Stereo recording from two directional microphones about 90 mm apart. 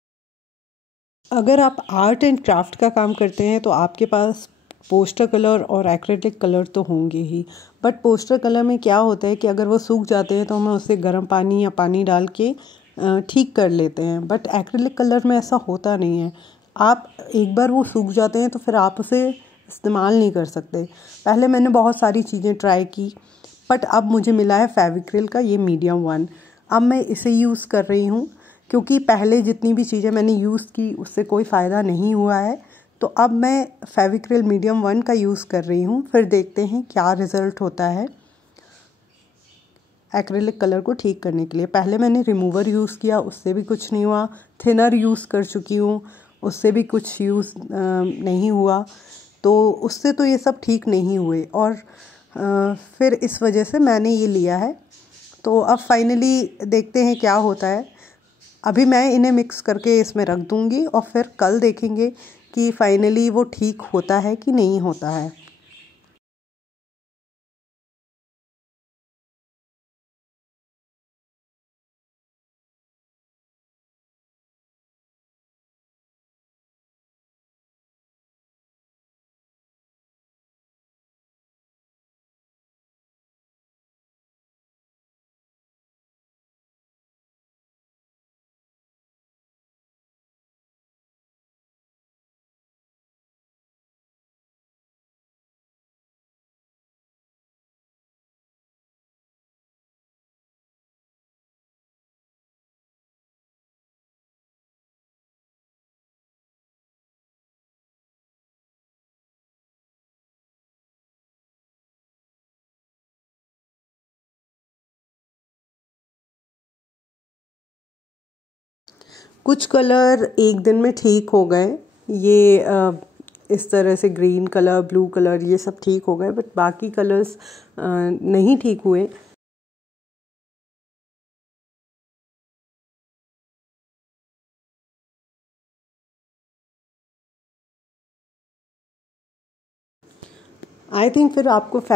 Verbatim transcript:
अगर आप art and craft का काम करते हैं तो आपके पास पोस्टर कलर और एक्रेलिक कलर तो होंगे ही, बट पोस्टर कलर में क्या होता है कि अगर वो सूख जाते हैं तो हम उससे गर्म पानी या पानी डाल के ठीक कर लेते हैं, बट एक्रेलिक कलर में ऐसा होता नहीं है। आप एक बार वो सूख जाते हैं तो फिर आप उसे इस्तेमाल नहीं कर सकते। पहले मैंने बहुत सारी चीज़ें ट्राई की, बट अब मुझे मिला है फेविक्रिल का ये मीडियम वन। अब मैं इसे यूज़ कर रही हूँ क्योंकि पहले जितनी भी चीज़ें मैंने यूज़ की उससे कोई फ़ायदा नहीं हुआ है, तो अब मैं फेविक्रिल मीडियम वन का यूज़ कर रही हूँ। फिर देखते हैं क्या रिज़ल्ट होता है एक्रेलिक कलर को ठीक करने के लिए। पहले मैंने रिमूवर यूज़ किया, उससे भी कुछ नहीं हुआ। थिनर यूज़ कर चुकी हूँ, उससे भी कुछ यूज़ नहीं हुआ, तो उससे तो ये सब ठीक नहीं हुए और आ, फिर इस वजह से मैंने ये लिया है। तो अब फाइनली देखते हैं क्या होता है। अभी मैं इन्हें मिक्स करके इसमें रख दूँगी और फिर कल देखेंगे कि फाइनली वो ठीक होता है कि नहीं होता है। कुछ कलर एक दिन में ठीक हो गए, ये आ, इस तरह से ग्रीन कलर, ब्लू कलर, ये सब ठीक हो गए, बट बाकी कलर्स आ, नहीं ठीक हुए। आई थिंक फिर आपको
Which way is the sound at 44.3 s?
25° left (ahead or behind).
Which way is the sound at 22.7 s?
50° left (ahead or behind).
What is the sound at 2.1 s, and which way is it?
Speech, 90° left.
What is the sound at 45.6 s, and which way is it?
A woman's voice, 35° left (ahead or behind).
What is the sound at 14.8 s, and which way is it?
Speech, 40° left (ahead or behind).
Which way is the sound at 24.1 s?
30° left (ahead or behind).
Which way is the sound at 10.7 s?
60° left (ahead or behind).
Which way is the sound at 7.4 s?
45° left (ahead or behind).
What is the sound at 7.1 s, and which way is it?
Speech, 90° left.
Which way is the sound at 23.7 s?
40° left (ahead or behind).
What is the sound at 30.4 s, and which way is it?
A woman's voice, 20° left (ahead or behind).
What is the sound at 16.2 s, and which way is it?
Speech, 60° left (ahead or behind).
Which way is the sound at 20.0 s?
40° left (ahead or behind).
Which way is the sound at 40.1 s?
45° left (ahead or behind).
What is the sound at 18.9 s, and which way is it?
Speech, 25° left (ahead or behind).